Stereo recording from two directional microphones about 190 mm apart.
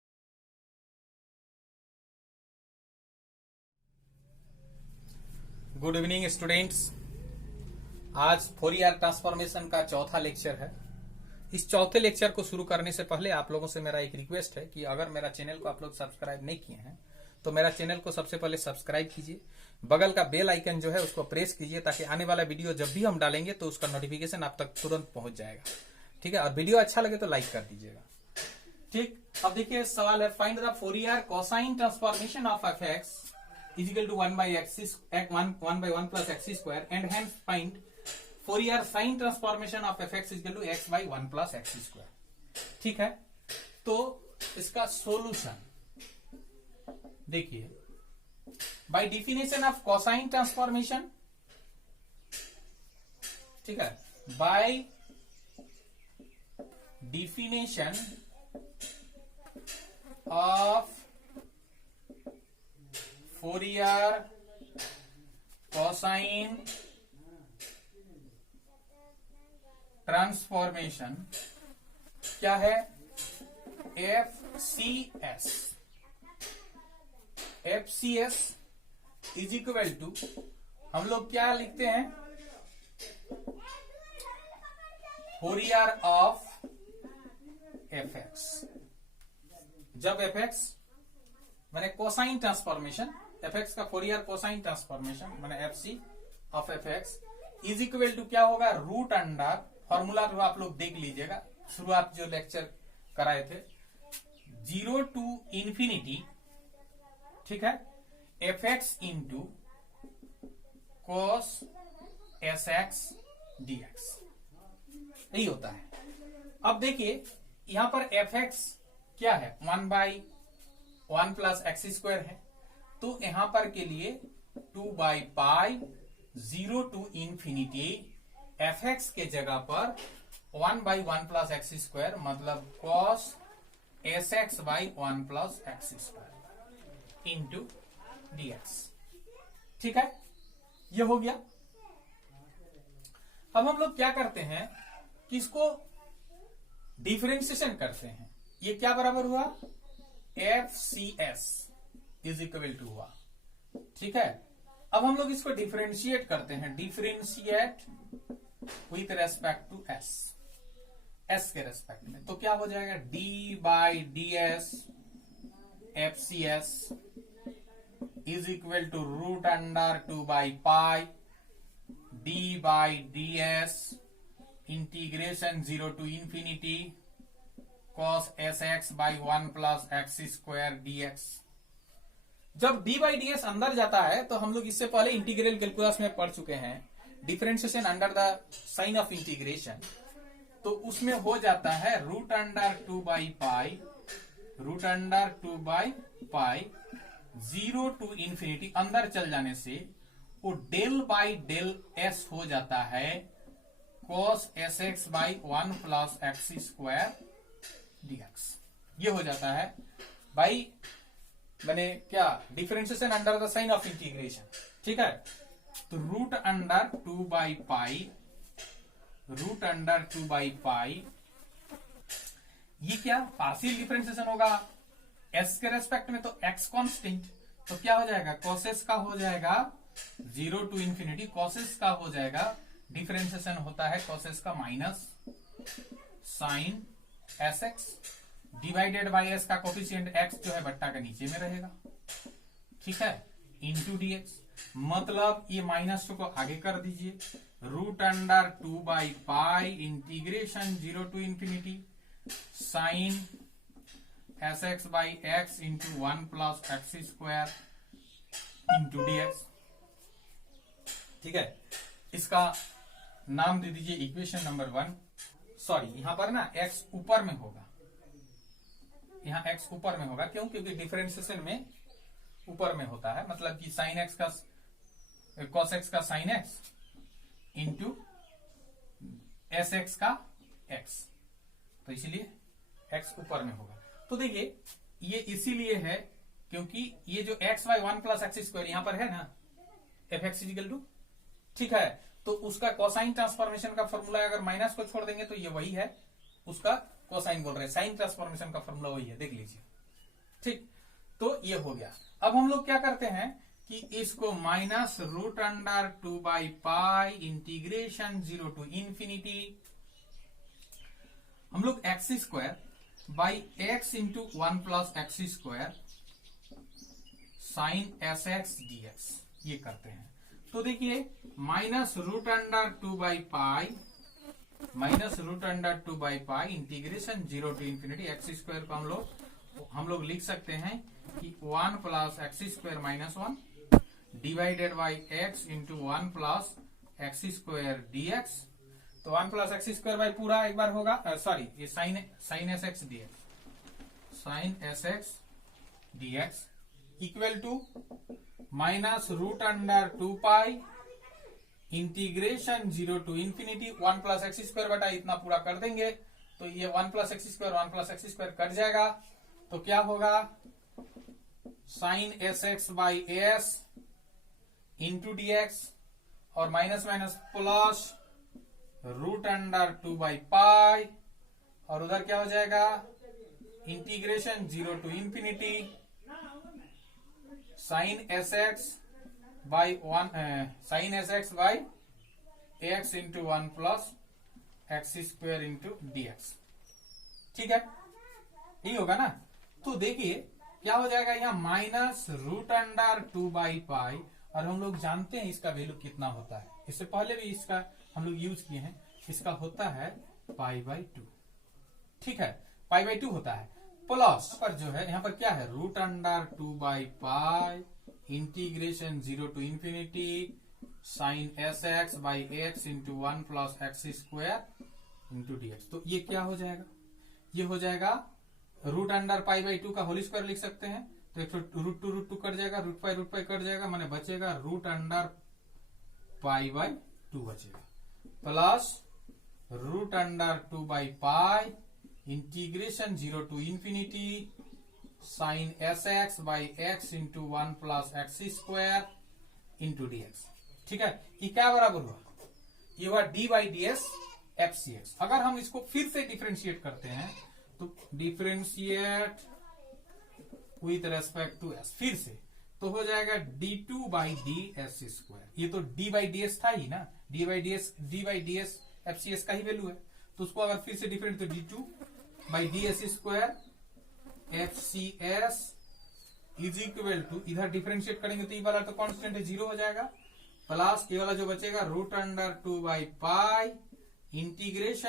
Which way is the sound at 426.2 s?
25° right (ahead or behind).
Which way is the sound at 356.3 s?
15° right (ahead or behind).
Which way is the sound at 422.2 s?
20° right (ahead or behind).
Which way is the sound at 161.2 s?
15° right (ahead or behind).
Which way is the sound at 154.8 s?
15° right (ahead or behind).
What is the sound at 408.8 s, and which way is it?
A man's voice, 20° right (ahead or behind).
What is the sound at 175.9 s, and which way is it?
Speech, 10° right (ahead or behind).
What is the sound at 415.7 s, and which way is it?
A man's voice, 20° right (ahead or behind).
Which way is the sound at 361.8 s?
20° right (ahead or behind).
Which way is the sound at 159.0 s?
15° right (ahead or behind).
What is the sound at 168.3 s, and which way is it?
Speech, 15° right (ahead or behind).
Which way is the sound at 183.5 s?
15° right (ahead or behind).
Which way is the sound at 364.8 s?
15° right (ahead or behind).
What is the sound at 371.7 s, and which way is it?
Speech, 15° right (ahead or behind).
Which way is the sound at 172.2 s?
10° right (ahead or behind).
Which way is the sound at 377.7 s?
15° right (ahead or behind).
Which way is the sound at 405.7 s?
20° right (ahead or behind).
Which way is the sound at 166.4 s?
15° right (ahead or behind).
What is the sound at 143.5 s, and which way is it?
Speech, 15° right (ahead or behind).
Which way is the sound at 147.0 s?
15° right (ahead or behind).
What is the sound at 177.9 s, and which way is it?
Speech, 10° right (ahead or behind).